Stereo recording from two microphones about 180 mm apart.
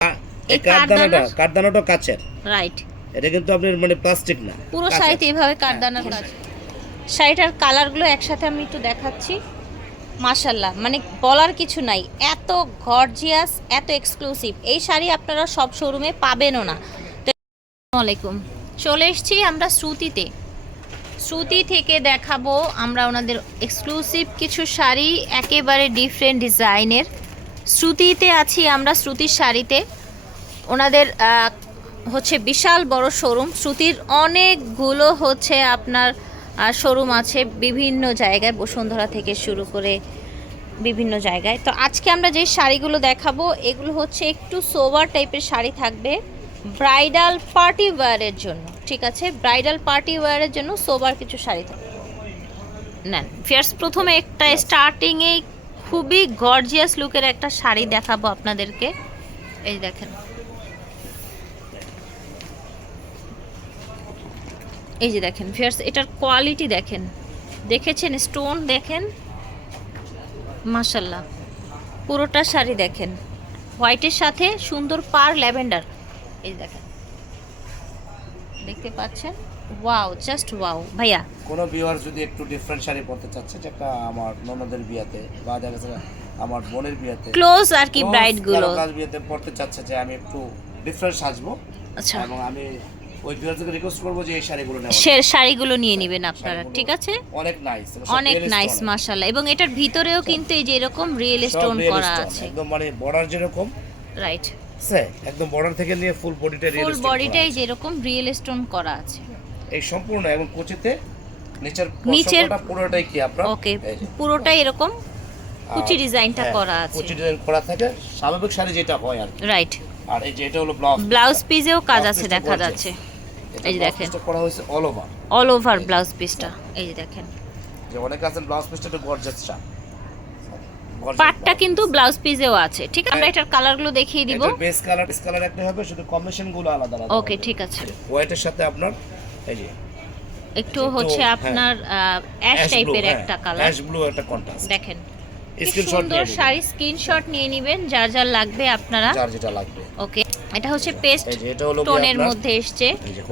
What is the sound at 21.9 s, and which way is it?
Speech, 10° left (ahead or behind).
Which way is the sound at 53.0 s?
5° left (ahead or behind).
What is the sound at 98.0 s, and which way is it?
A woman's voice, 5° right (ahead or behind).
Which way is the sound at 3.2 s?
45° left (ahead or behind).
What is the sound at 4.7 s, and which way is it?
A woman's voice, 20° right (ahead or behind).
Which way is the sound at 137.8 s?
40° left (ahead or behind).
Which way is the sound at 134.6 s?
45° left (ahead or behind).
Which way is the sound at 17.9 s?
10° right (ahead or behind).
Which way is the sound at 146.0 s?
5° right (ahead or behind).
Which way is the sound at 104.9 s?
45° left (ahead or behind).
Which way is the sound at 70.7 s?
Centre (ahead or behind).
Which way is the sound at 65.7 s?
5° right (ahead or behind).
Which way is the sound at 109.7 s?
50° left (ahead or behind).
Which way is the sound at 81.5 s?
15° left (ahead or behind).